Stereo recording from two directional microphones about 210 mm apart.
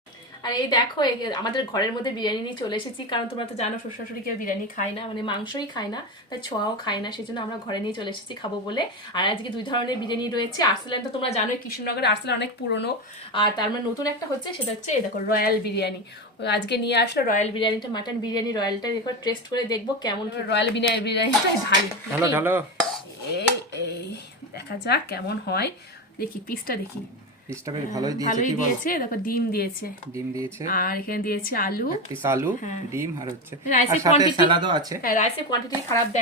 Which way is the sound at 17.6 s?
20° left (ahead or behind).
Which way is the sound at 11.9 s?
50° left (ahead or behind).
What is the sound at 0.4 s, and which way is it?
Speech, 20° left (ahead or behind).